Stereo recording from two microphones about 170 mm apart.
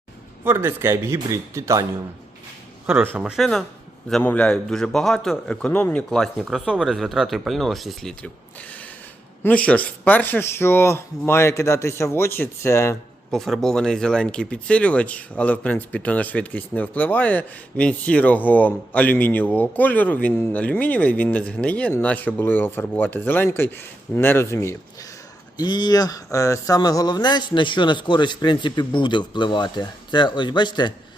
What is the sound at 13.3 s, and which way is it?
A man's voice, centre (ahead or behind).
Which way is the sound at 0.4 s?
15° right (ahead or behind).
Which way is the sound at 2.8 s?
10° right (ahead or behind).